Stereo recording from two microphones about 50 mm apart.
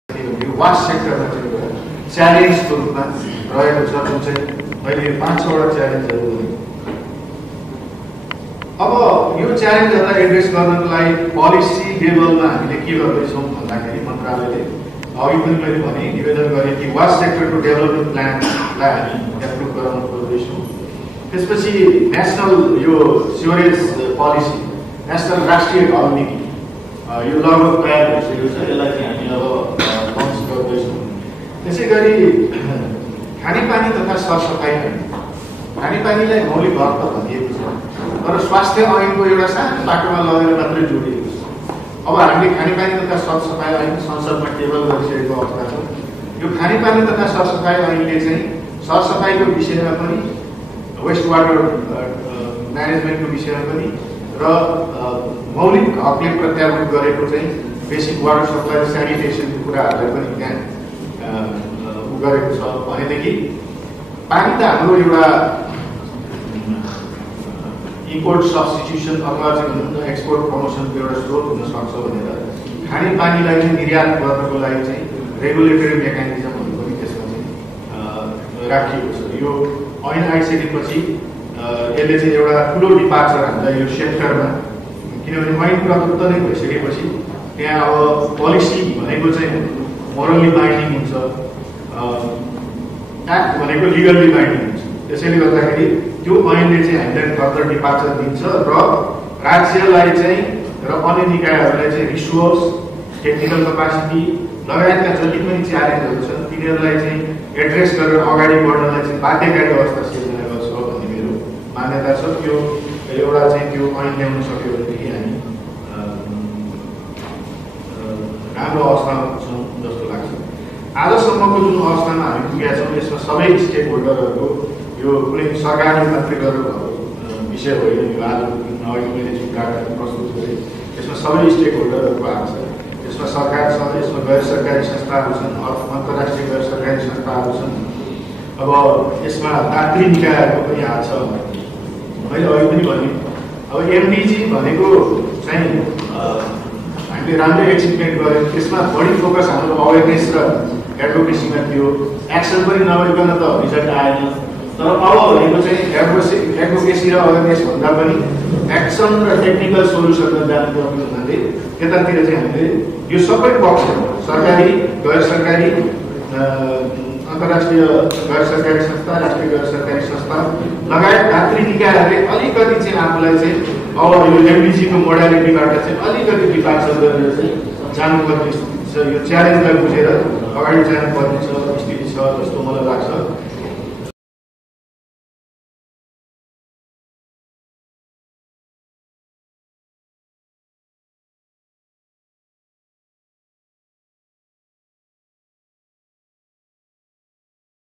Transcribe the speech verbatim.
यो vast सेक्टरमा चाहिँ च्यालेन्जको रूपमा रहेको छ, जुन चाहिँ मैले पाँच छवटा च्यालेन्जहरू। अब यो च्यालेन्जहरूलाई एड्रेस गर्नको लागि पोलिसी लेभलमा हामीले के गर्दैछौँ भन्दाखेरि मन्त्रालयले अघि पनि मैले भने निवेदन गरेँ कि वास्ट सेक्टरको डेभलपमेन्ट प्लानलाई हामी एप्रुभ गराउन खोज्दैछौँ। त्यसपछि नेसनल यो स्योरेज पोलिसी, नेसनल राष्ट्रिय हल नीति यो लगभग तयार भइसकेको छ, यसलाई चाहिँ हामी अब लन्च गर्दैछौँ। त्यसै गरी खानेपानी तथा सरसफाइ, खानेपानीलाई मौलिक हक त भनिएको छ, तर स्वास्थ्य ऐनको एउटा सानो बाटोमा लगेर मात्रै जोडिएको छ। अब हामीले खानेपानी तथा सरसफाइ ऐन संसदमा टेबल गरिसकेको अवस्था छ। यो खानेपानी तथा सरसफाइ ऐनले चाहिँ सरसफाइको विषयमा पनि, वेस्ट वाटर म्यानेजमेन्टको विषयमा पनि र मौलिक हकले प्रत्याभूत गरेको चाहिँ बेसिक वाटर सप्लाई स्यानिटेसनको कुराहरूलाई पनि त्यहाँ उ गरेको छ। भनेदेखि पानी त हाम्रो एउटा इम्पोर्ट सब्स्टिट्युसन अथवा चाहिँ एक्सपोर्ट प्रमोसनको एउटा स्रोत हुन सक्छ भनेर खानेपानीलाई चाहिँ निर्यात गर्नको लागि चाहिँ रेगुलेटरी मेकानिजमहरू पनि त्यसमा चाहिँ राखिएको छ। यो ऐन आइसकेपछि यसले चाहिँ एउटा ठुलो डिपार्चर हामीलाई यो सेक्टरमा, किनभने ऐन प्रदत्त नै भइसकेपछि त्यहाँ अब पोलिसी भनेको चाहिँ मोरल्ली बाइन्डिङ हुन्छ, एक्ट भनेको लिगल्ली बाइन्डिङ हुन्छ। त्यसैले गर्दाखेरि त्यो ऐनले चाहिँ हामीलाई फर्दर डिपार्चर दिन्छ र राज्यलाई चाहिँ र अन्य निकायहरूलाई चाहिँ रिसोर्स, टेक्निकल क्यापासिटी लगायतका जति पनि च्यालेन्जहरू छन् तिनीहरूलाई चाहिँ एड्रेस गरेर अगाडि बढ्नलाई चाहिँ बाध्यकारी अवस्था सिर्जना गर्छ भन्ने मेरो मान्यता छ। त्यो एउटा चाहिँ त्यो ऐन ल्याउन सक्यो भनेदेखि हामी राम्रो अवस्थामा छौँ जस्तो लाग्छ। आजसम्मको जुन अवस्थामा हामी पुगेका छौँ यसमा सबै स्टेक होल्डरहरूको यो कुनै सरकारले मात्रै गरेर विषय होइन, यो आज अघि मैले जुन कार्ड प्रस्तुत गरेँ यसमा सबै स्टेक होल्डरहरूको हात छ। यसमा सरकार छ, यसमा गैर सरकारी संस्थाहरू छन्, अन्तर्राष्ट्रिय गैर सरकारी संस्थाहरू छन्, अब यसमा दात्री निकायहरूको पनि हात छ। मैले अघि पनि भने अब एमडिजी भनेको चाहिँ हामीले राम्रो एचिभमेन्ट गऱ्यौँ, त्यसमा बढी फोकस हाम्रो अवेरनेस र एडभोकेसीमा थियो। एक्सन पनि नगरिकन त रिजल्ट आएन, तर अब भनेको चाहिँ एडभोकेसी एडभोकेसी र अवेरनेस भन्दा पनि एक्सन र टेक्निकल सोल्युसनमा जानुपर्ने हुनाले त्यतातिर चाहिँ हामीले यो सबै पक्ष सरकारी, गैर सरकारी, अन्तर्राष्ट्रिय गैर सरकारी संस्था, राष्ट्रिय गैर सरकारी संस्था लगायत दात्री निकायहरूले अलिकति चाहिँ आफूलाई चाहिँ अब यो एमडिजीको मोडालिटीबाट चाहिँ अलिकति डिपार्चर गरेर चाहिँ जानुपर्ने स्थिति छ। यो च्यालेन्जलाई बुझेर अगाडि जानुपर्ने स्थिति छ जस्तो मलाई लाग्छ।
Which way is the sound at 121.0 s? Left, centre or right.
Centre.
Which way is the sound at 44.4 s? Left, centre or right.
Centre.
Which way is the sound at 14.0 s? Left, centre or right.
Centre.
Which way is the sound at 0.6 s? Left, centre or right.
Centre.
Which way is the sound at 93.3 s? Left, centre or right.
Centre.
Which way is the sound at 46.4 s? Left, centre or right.
Centre.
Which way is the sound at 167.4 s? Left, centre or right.
Centre.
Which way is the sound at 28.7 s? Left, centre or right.
Left.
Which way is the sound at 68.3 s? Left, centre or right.
Centre.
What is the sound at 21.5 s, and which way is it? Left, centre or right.
A man's voice, centre.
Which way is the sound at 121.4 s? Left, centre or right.
Centre.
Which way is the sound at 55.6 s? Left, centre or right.
Centre.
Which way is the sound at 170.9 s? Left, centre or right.
Centre.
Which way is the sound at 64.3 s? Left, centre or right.
Centre.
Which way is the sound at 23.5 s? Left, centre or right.
Centre.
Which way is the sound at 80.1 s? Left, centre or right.
Centre.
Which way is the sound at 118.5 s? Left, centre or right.
Centre.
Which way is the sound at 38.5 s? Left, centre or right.
Centre.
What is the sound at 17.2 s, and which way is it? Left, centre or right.
A man's voice, centre.